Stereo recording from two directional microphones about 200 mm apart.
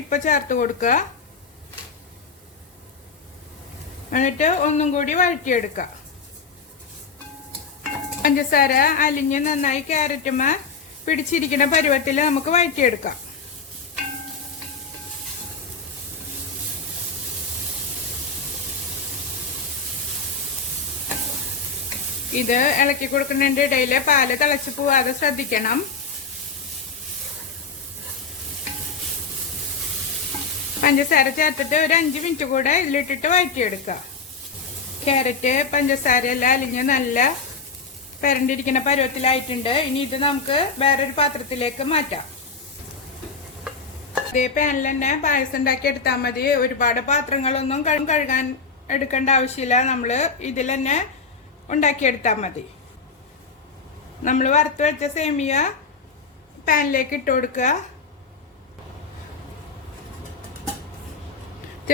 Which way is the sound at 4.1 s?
40° left (ahead or behind).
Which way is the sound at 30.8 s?
45° left (ahead or behind).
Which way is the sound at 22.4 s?
40° left (ahead or behind).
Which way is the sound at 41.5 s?
30° left (ahead or behind).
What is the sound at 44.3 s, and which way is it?
A woman's voice, 40° left (ahead or behind).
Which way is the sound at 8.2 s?
45° left (ahead or behind).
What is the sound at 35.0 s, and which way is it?
Speech, 35° left (ahead or behind).